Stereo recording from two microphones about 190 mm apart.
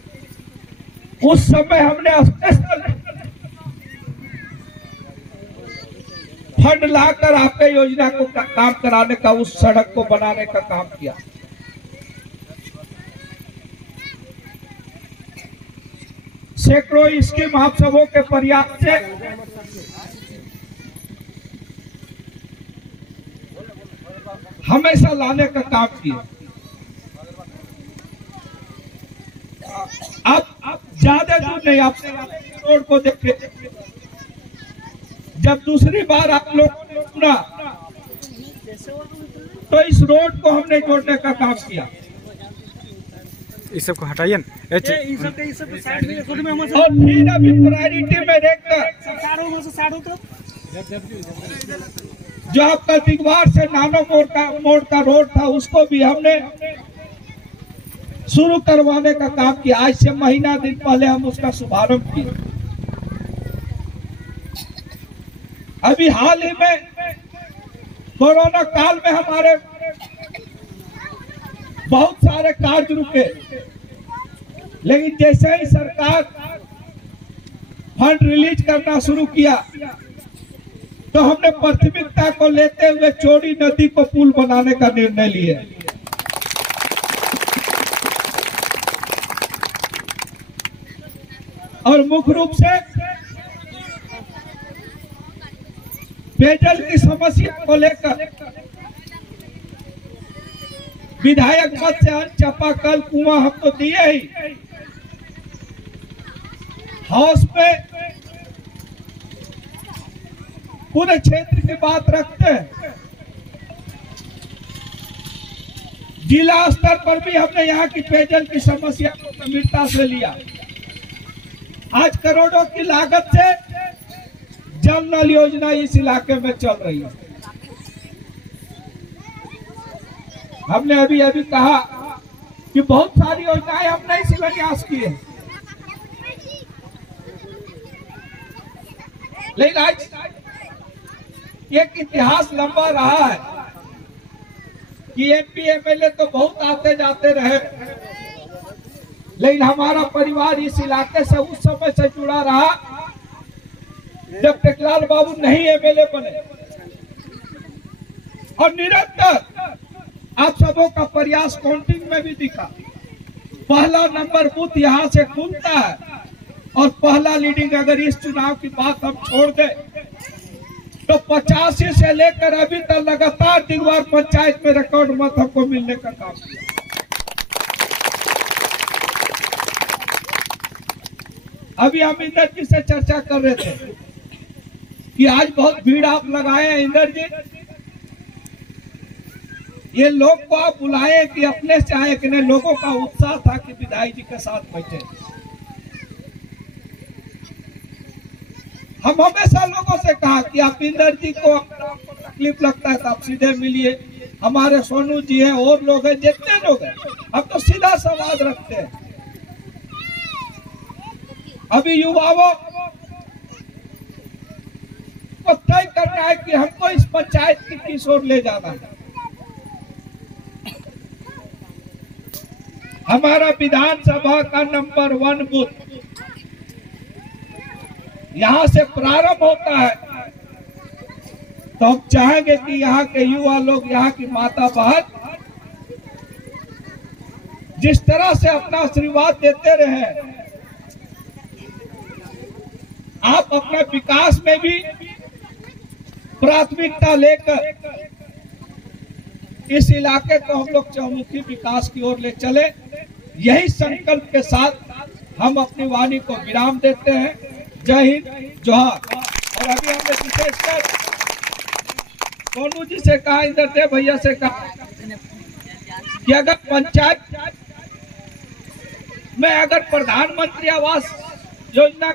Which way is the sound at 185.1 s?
50° left (ahead or behind).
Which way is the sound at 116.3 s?
50° left (ahead or behind).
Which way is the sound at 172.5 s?
40° left (ahead or behind).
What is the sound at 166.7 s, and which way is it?
A man's voice, 45° left (ahead or behind).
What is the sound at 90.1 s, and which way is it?
Wood, 40° right (ahead or behind).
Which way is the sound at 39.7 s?
45° left (ahead or behind).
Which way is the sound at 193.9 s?
50° left (ahead or behind).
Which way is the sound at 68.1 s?
45° left (ahead or behind).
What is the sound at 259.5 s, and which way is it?
A man's voice, 25° left (ahead or behind).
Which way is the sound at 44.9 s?
65° left (ahead or behind).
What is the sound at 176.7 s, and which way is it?
Cat, 25° left (ahead or behind).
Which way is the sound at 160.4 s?
45° left (ahead or behind).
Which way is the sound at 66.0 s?
45° left (ahead or behind).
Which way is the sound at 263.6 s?
45° left (ahead or behind).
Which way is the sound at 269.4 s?
25° left (ahead or behind).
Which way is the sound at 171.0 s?
50° left (ahead or behind).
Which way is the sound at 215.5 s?
45° left (ahead or behind).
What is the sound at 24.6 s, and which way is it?
A man's voice, 45° left (ahead or behind).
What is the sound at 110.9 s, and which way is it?
A man's voice, 50° left (ahead or behind).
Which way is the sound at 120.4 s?
40° right (ahead or behind).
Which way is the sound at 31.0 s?
50° left (ahead or behind).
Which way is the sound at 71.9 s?
40° left (ahead or behind).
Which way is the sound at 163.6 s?
50° left (ahead or behind).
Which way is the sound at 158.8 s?
45° left (ahead or behind).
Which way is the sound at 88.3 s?
20° left (ahead or behind).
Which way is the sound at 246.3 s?
50° left (ahead or behind).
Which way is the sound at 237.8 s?
40° left (ahead or behind).